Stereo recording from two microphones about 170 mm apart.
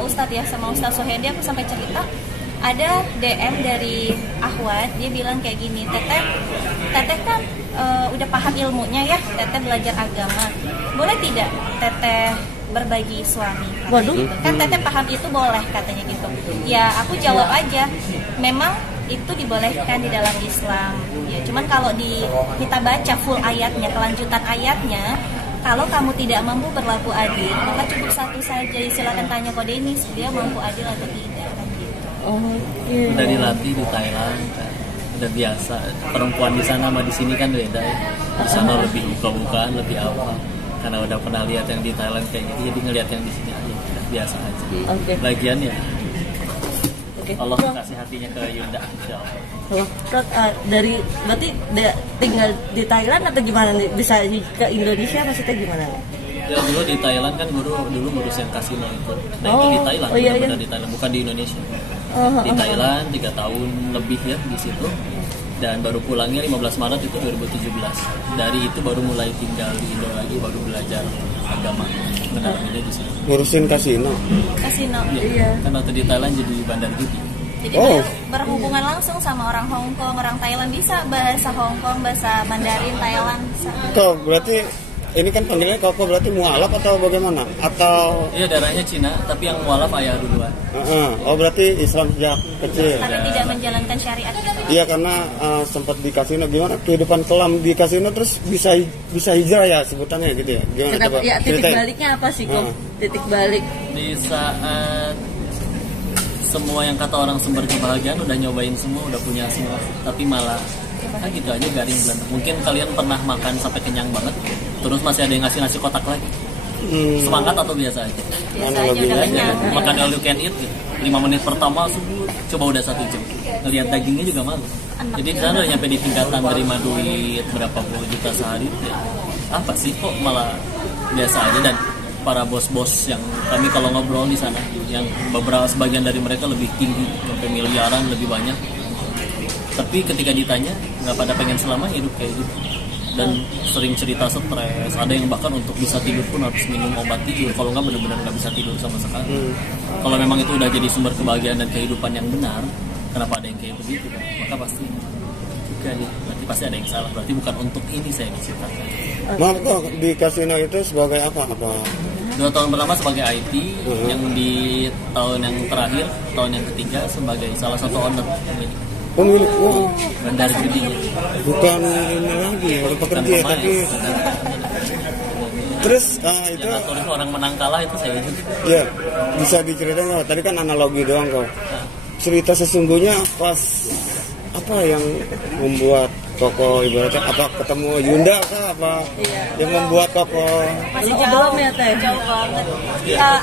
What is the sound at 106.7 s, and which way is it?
A man's voice, 10° left (ahead or behind).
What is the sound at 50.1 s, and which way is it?
A woman's voice, 90° left.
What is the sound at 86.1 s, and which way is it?
A man's voice, 50° left (ahead or behind).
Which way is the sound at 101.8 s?
90° left.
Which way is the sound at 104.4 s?
10° left (ahead or behind).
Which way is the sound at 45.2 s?
10° left (ahead or behind).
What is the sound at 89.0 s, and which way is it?
A man's voice, 10° left (ahead or behind).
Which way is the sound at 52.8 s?
80° left.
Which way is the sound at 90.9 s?
50° left (ahead or behind).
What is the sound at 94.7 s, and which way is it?
A man's voice, 50° left (ahead or behind).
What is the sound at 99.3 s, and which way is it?
A man's voice, 50° left (ahead or behind).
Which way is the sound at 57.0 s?
10° left (ahead or behind).